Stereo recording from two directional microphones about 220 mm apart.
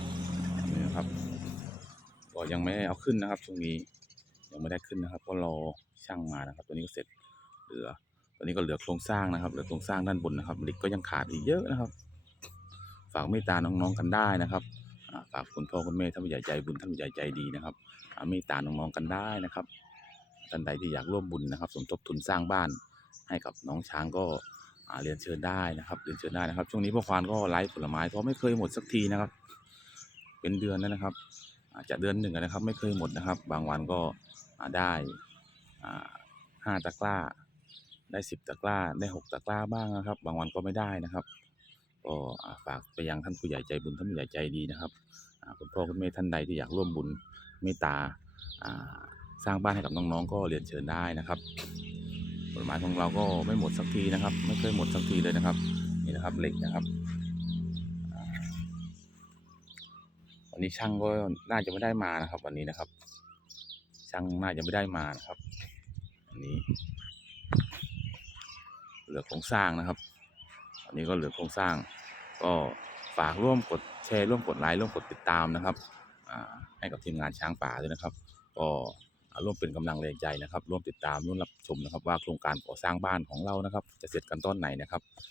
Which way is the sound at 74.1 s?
10° left (ahead or behind).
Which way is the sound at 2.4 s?
5° left (ahead or behind).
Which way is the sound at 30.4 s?
10° left (ahead or behind).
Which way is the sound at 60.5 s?
5° left (ahead or behind).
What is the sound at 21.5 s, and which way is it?
Speech, 15° left (ahead or behind).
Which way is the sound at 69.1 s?
5° left (ahead or behind).